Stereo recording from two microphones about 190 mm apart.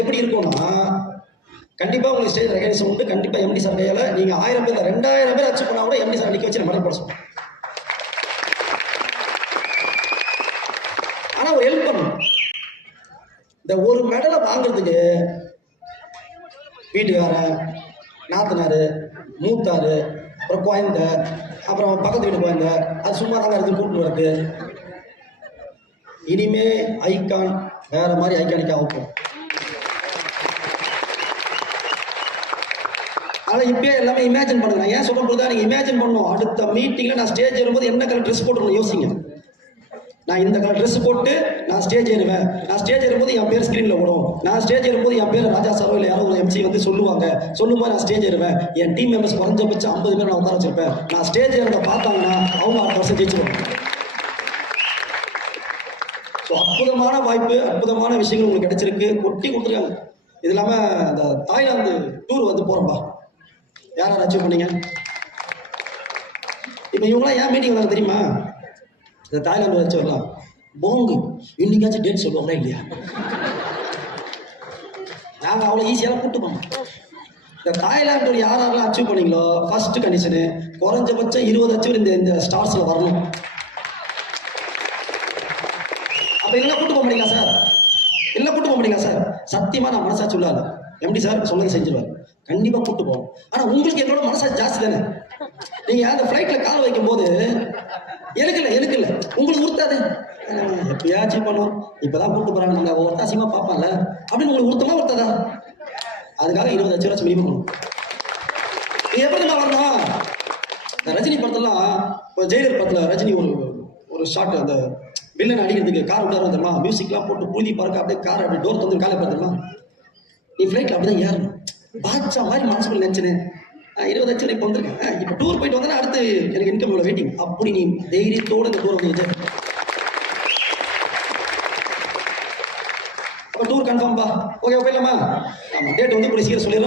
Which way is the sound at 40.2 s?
65° left (ahead or behind).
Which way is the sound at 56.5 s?
65° left (ahead or behind).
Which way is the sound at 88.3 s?
60° left (ahead or behind).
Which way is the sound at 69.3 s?
65° left (ahead or behind).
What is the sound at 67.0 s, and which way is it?
A man's voice, 65° left (ahead or behind).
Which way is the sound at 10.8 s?
60° left (ahead or behind).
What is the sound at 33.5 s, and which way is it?
A man's voice, 65° left (ahead or behind).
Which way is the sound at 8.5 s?
60° left (ahead or behind).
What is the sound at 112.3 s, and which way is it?
Speech, 60° left (ahead or behind).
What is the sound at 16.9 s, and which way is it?
A man's voice, 60° left (ahead or behind).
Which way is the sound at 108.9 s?
60° left (ahead or behind).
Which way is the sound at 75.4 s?
60° left (ahead or behind).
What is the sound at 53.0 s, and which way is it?
A man's voice, 65° left (ahead or behind).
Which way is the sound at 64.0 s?
65° left (ahead or behind).